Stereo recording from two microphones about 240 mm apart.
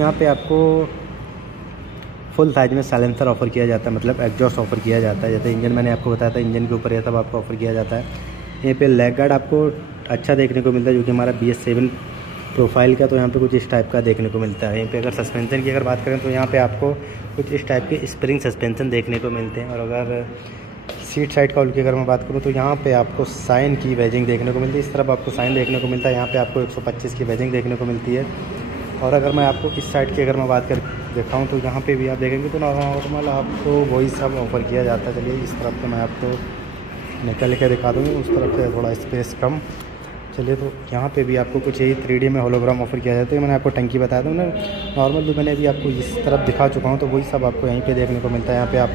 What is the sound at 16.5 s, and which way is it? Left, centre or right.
A man's voice, centre.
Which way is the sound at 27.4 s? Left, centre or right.
Centre.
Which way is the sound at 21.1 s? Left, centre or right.
Centre.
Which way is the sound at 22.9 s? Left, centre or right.
Right.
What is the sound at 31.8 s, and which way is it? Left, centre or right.
A man's voice, centre.